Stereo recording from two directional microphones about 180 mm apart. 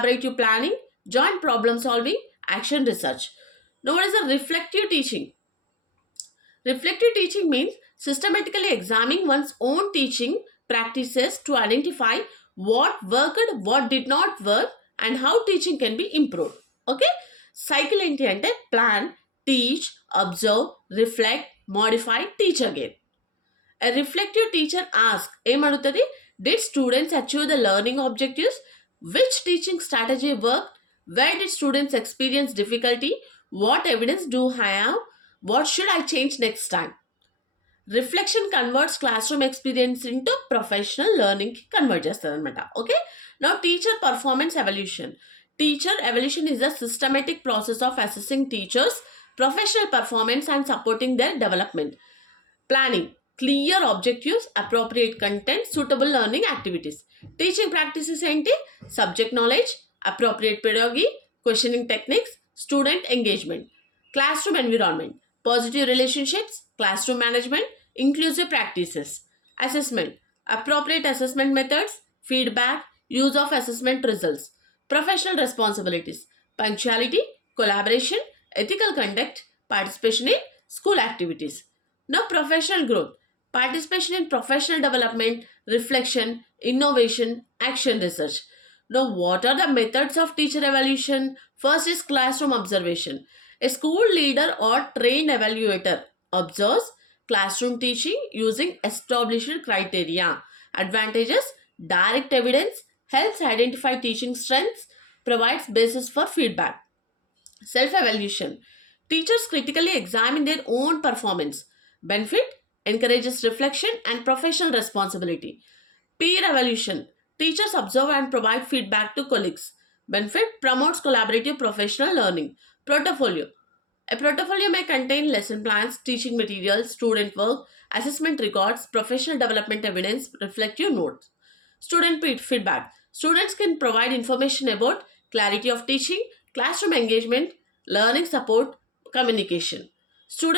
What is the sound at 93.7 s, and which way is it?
Speech, 45° left (ahead or behind).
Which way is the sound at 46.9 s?
45° left (ahead or behind).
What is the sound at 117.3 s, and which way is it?
A woman's voice, 45° left (ahead or behind).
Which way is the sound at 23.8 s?
45° left (ahead or behind).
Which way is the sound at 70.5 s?
50° left (ahead or behind).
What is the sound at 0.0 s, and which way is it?
A woman's voice, 50° left (ahead or behind).